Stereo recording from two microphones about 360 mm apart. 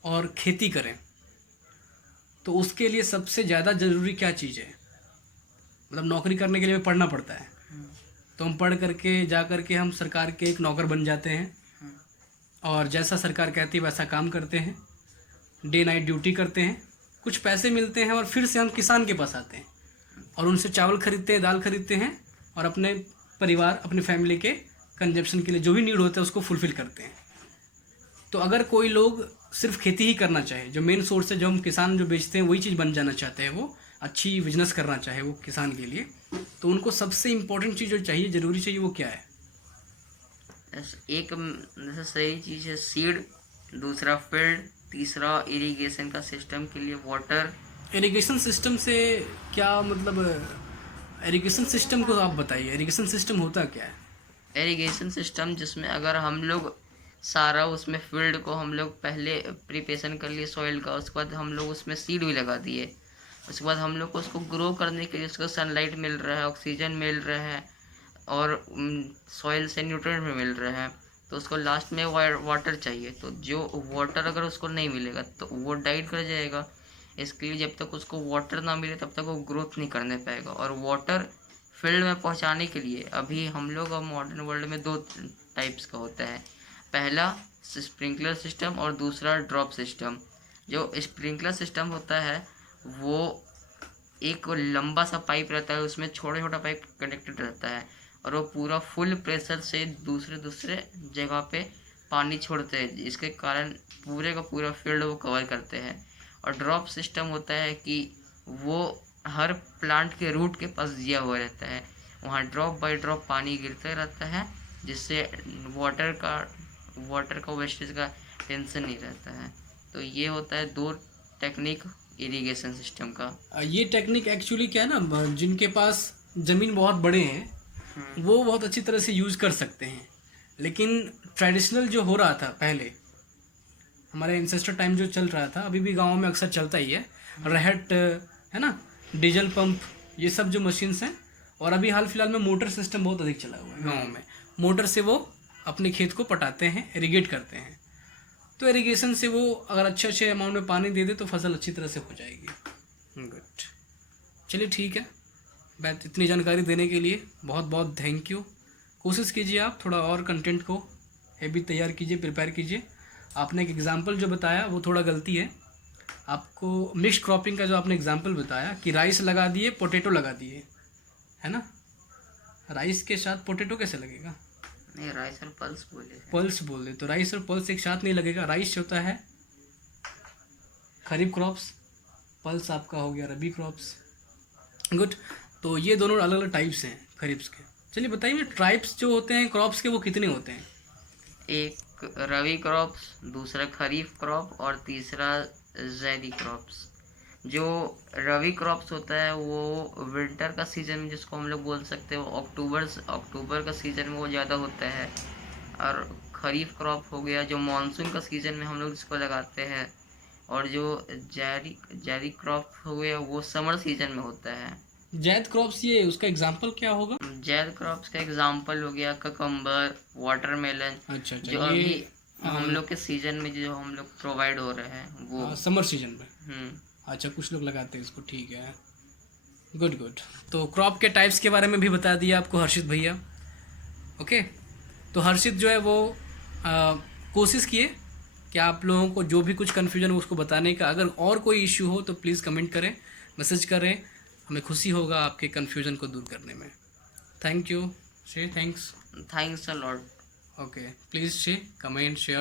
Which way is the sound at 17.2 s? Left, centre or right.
Centre.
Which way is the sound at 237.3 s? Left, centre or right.
Centre.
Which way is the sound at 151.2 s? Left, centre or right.
Centre.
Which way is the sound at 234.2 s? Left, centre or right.
Centre.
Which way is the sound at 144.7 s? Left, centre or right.
Centre.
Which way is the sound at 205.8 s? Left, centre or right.
Centre.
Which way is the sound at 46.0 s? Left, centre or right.
Centre.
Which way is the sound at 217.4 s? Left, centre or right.
Centre.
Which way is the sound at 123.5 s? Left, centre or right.
Centre.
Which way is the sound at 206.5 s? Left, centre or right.
Centre.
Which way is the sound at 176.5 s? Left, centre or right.
Centre.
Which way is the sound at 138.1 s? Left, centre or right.
Centre.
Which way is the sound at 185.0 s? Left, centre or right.
Centre.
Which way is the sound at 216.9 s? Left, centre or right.
Left.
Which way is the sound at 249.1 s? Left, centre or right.
Centre.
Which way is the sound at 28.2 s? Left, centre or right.
Centre.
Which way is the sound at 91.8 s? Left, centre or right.
Centre.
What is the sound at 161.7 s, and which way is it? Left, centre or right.
Speech, centre.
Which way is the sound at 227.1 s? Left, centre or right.
Centre.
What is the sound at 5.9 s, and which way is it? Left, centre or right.
Speech, centre.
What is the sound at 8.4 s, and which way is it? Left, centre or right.
Speech, centre.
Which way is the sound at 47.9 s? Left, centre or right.
Centre.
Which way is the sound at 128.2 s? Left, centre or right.
Centre.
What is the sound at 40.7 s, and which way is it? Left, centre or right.
Speech, centre.